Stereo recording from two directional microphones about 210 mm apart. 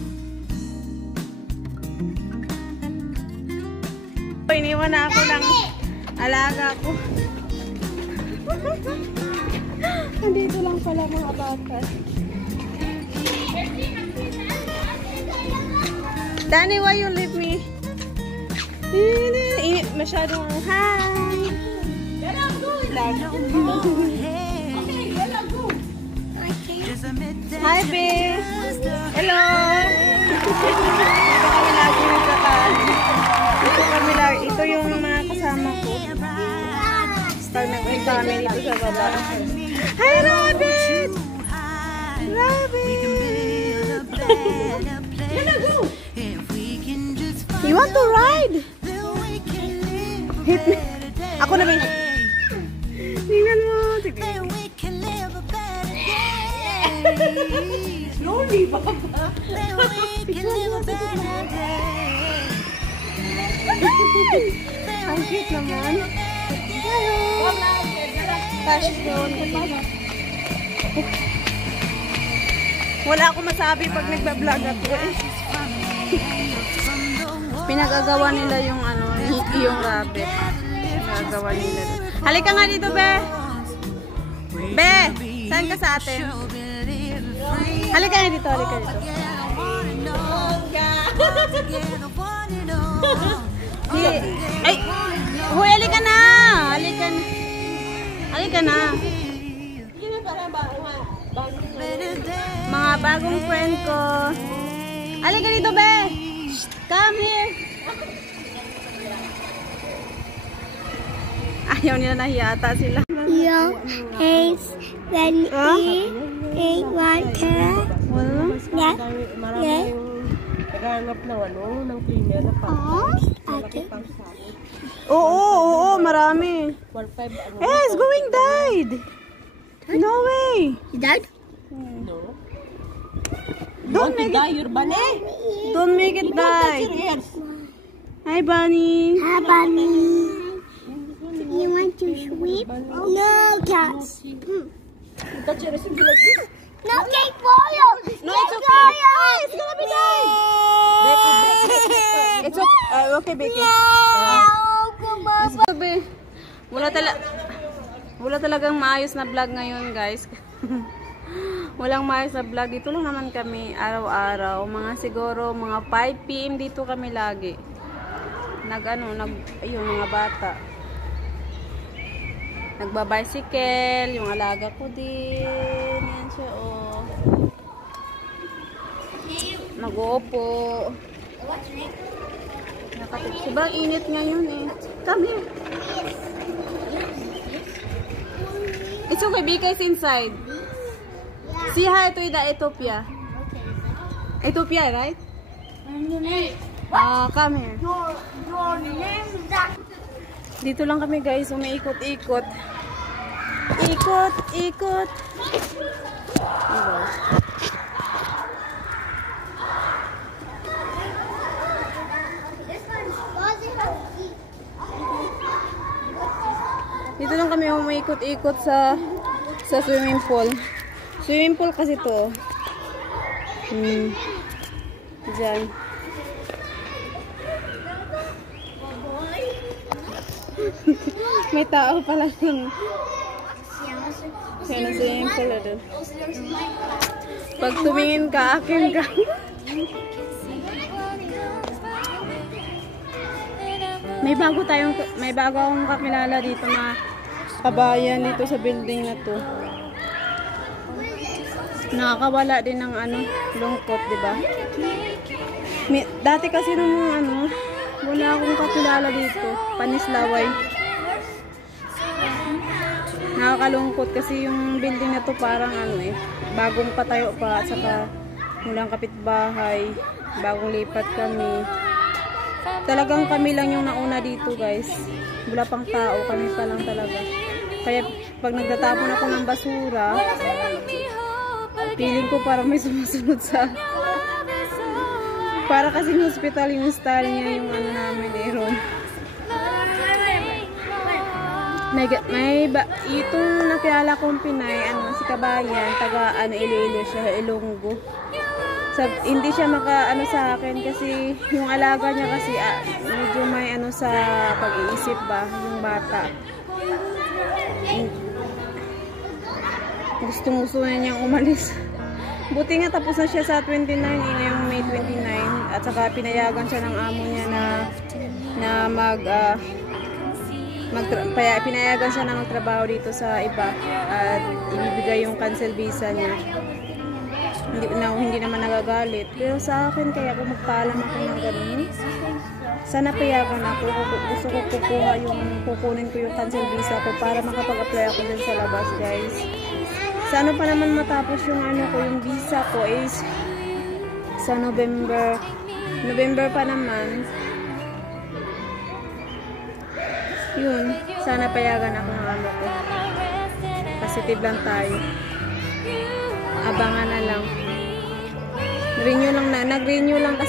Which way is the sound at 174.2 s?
15° left (ahead or behind).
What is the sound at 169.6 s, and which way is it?
Speech, 15° left (ahead or behind).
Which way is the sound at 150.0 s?
35° right (ahead or behind).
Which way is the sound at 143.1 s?
30° right (ahead or behind).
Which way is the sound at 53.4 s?
10° right (ahead or behind).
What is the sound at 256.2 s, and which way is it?
Speech, 5° right (ahead or behind).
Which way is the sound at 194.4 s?
15° right (ahead or behind).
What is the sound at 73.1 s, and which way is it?
A woman's voice, 5° right (ahead or behind).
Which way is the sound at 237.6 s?
Centre (ahead or behind).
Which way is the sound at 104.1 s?
10° right (ahead or behind).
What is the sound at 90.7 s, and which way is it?
Music, 30° left (ahead or behind).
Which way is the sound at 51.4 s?
20° right (ahead or behind).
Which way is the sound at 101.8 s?
Centre (ahead or behind).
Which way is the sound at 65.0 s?
Centre (ahead or behind).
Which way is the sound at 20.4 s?
Centre (ahead or behind).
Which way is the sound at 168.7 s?
Centre (ahead or behind).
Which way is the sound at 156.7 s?
Centre (ahead or behind).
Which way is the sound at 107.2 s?
20° right (ahead or behind).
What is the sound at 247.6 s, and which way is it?
Speech, 5° right (ahead or behind).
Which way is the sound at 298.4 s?
Centre (ahead or behind).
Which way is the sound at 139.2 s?
25° right (ahead or behind).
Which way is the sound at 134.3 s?
30° right (ahead or behind).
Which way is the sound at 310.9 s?
5° right (ahead or behind).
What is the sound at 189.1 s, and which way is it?
Speech, 20° right (ahead or behind).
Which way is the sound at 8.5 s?
Centre (ahead or behind).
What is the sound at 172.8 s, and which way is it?
A woman's voice, 10° right (ahead or behind).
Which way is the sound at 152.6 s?
30° right (ahead or behind).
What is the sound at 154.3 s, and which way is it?
Meow, 5° left (ahead or behind).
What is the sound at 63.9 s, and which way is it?
Speech, 35° right (ahead or behind).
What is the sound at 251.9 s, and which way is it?
Speech, centre (ahead or behind).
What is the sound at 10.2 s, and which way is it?
Speech, 20° left (ahead or behind).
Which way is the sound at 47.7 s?
20° right (ahead or behind).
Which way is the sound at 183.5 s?
20° right (ahead or behind).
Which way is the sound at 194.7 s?
25° right (ahead or behind).